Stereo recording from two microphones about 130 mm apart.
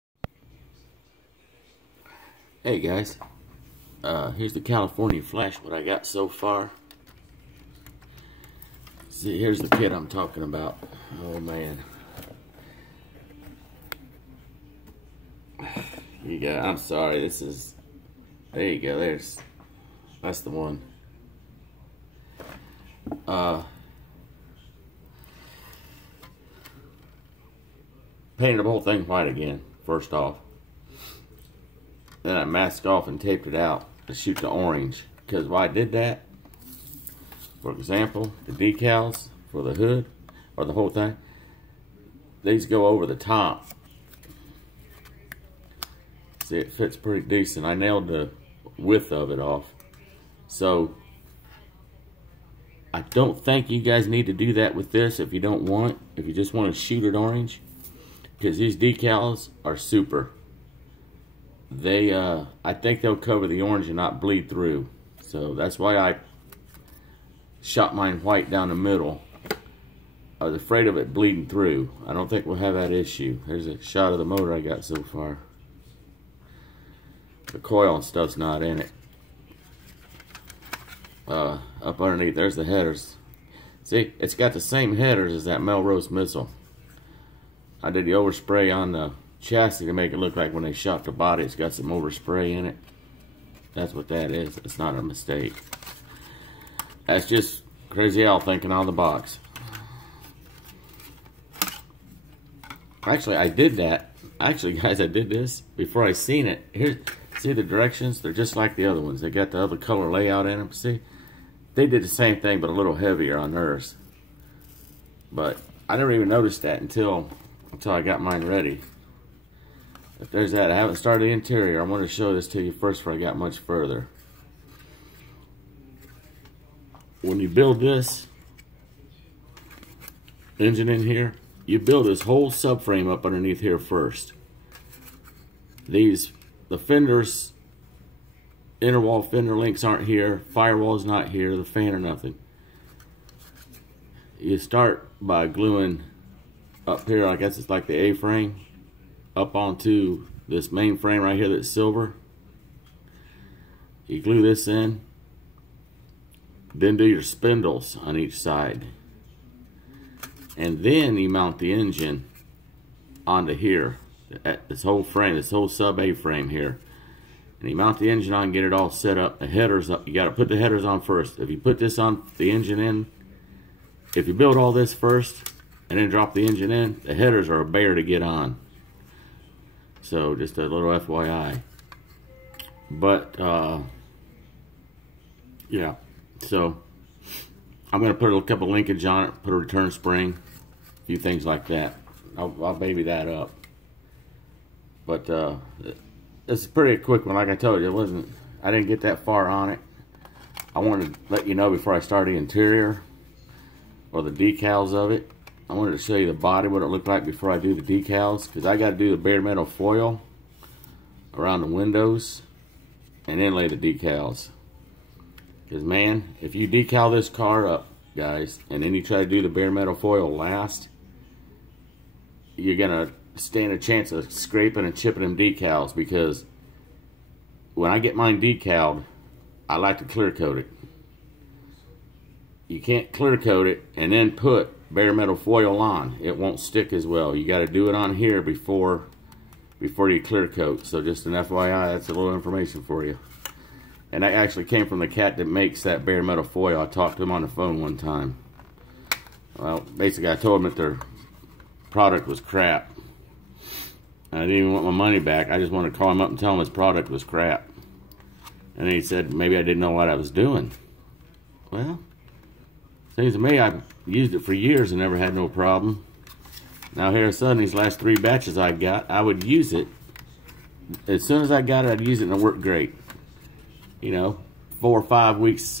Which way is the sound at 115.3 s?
40° right (ahead or behind).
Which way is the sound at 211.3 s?
35° right (ahead or behind).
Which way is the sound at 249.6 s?
35° right (ahead or behind).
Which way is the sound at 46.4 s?
45° right (ahead or behind).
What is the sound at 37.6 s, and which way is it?
Speech, 40° right (ahead or behind).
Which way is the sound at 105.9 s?
70° right (ahead or behind).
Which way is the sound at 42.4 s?
40° right (ahead or behind).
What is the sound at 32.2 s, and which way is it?
Speech, 35° right (ahead or behind).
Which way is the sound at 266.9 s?
45° right (ahead or behind).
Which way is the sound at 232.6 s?
40° right (ahead or behind).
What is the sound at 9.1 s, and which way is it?
Speech, 50° right (ahead or behind).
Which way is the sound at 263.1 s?
55° right (ahead or behind).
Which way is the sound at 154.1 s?
70° right (ahead or behind).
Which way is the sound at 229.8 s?
40° right (ahead or behind).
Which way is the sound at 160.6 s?
70° right (ahead or behind).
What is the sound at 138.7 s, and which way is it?
Speech, 60° right (ahead or behind).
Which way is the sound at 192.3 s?
40° right (ahead or behind).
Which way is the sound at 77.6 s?
40° right (ahead or behind).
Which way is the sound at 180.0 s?
65° right (ahead or behind).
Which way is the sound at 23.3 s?
45° right (ahead or behind).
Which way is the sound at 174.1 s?
65° right (ahead or behind).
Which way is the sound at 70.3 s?
40° right (ahead or behind).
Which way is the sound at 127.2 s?
60° right (ahead or behind).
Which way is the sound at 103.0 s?
40° right (ahead or behind).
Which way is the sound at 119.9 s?
45° right (ahead or behind).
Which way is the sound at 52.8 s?
50° right (ahead or behind).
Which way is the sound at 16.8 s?
55° right (ahead or behind).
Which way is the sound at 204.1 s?
40° right (ahead or behind).